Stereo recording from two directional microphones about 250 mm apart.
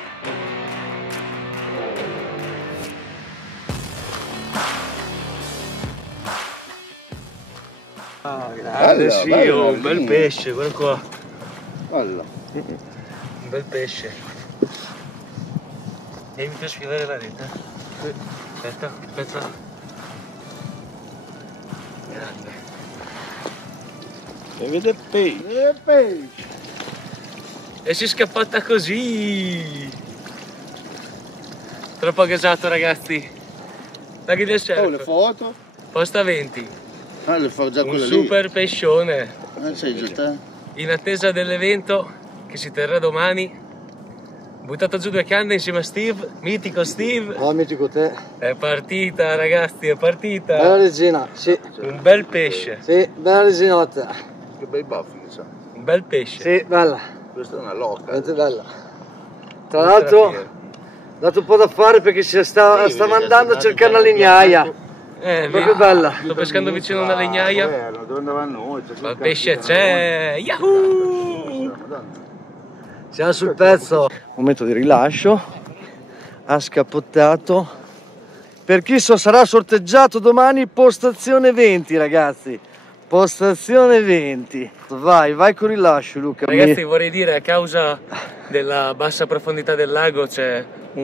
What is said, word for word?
Ah, grande, sì, bello, un bel pesce, guarda qua. Bello. Un bel pesce. Devi per sfilare la rete. Aspetta, aspetta. Grande. E vede pesce. Vede pesce. E si è scappata così. Troppo gasato, ragazzi. La griglia surf. Oh, le foto? Posta venti. Ah, le fa già un super lì. Pescione. Ah, sei già te? In attesa dell'evento che si terrà domani, buttato giù due canne insieme a Steve, mitico Steve. Ah, mitico te. È partita, ragazzi, è partita. Bella regina, sì. Un bel pesce. Sì, bella regina la te. Che bei baffi che c'ha. Un bel pesce. Sì, bella. Questa è una loca. Veramente bella. Tra l'altro, ha dato un po' da fare perché si sta, sì, sta mandando a cercare una legnaia. Eh, proprio bella. Sto pescando vicino a una legnaia. Eh, dove andava noi? Ma il pesce c'è! Yahoo! Siamo sul pezzo. Momento di rilascio. Ha scappottato. Per chi so sarà sorteggiato domani postazione venti, ragazzi. Postazione venti. Vai, vai con rilascio, Luca. Ragazzi, vorrei dire, a causa della bassa profondità del lago c'è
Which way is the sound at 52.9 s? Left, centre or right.
Centre.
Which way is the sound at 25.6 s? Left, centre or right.
Left.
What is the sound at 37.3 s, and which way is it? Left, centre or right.
Speech, left.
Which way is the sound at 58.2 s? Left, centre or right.
Centre.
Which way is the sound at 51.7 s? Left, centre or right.
Centre.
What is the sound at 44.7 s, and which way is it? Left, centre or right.
Speech, centre.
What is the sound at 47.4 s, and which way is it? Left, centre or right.
Speech, centre.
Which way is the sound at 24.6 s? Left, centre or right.
Left.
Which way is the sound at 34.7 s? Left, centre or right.
Left.